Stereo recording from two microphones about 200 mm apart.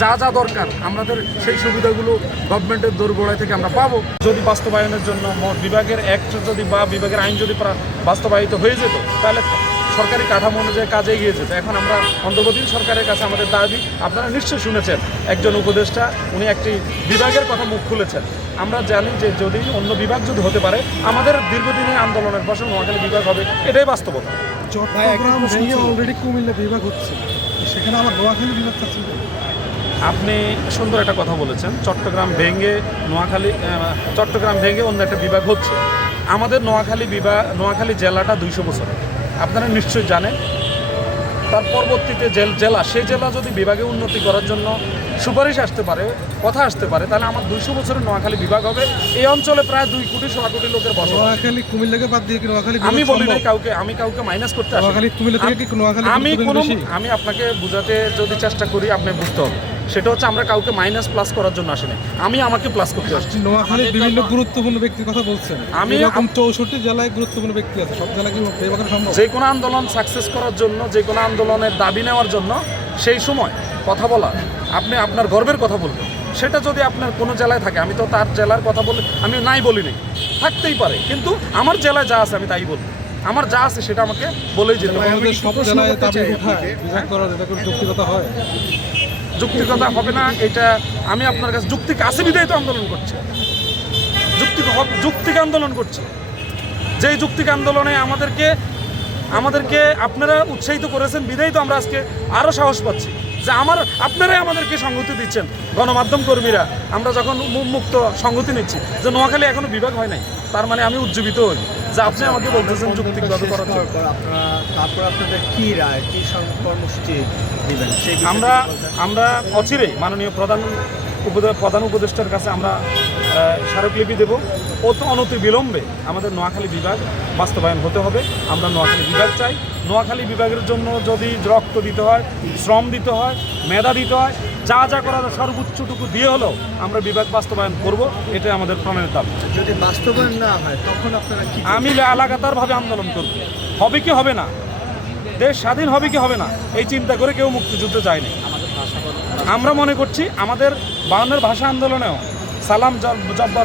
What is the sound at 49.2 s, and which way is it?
Speech, 5° left (ahead or behind).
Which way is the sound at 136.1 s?
10° left (ahead or behind).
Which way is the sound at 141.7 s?
10° left (ahead or behind).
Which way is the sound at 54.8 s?
40° left (ahead or behind).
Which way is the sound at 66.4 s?
35° left (ahead or behind).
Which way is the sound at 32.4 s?
5° left (ahead or behind).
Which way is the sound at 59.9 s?
5° right (ahead or behind).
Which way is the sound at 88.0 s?
30° left (ahead or behind).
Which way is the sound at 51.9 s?
40° left (ahead or behind).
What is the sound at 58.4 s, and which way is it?
Speech, centre (ahead or behind).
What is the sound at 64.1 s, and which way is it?
Speech, 40° left (ahead or behind).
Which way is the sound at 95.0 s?
Centre (ahead or behind).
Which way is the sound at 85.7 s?
35° left (ahead or behind).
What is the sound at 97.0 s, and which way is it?
A man's voice, centre (ahead or behind).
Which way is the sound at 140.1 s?
55° left (ahead or behind).